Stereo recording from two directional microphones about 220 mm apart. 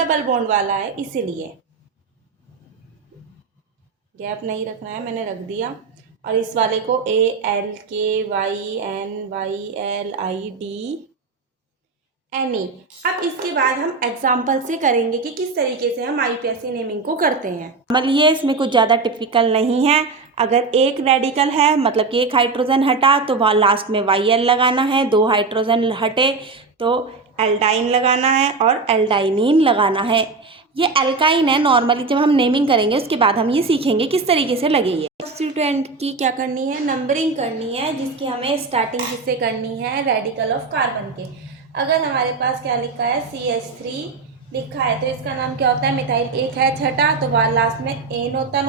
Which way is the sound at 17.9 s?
20° right (ahead or behind).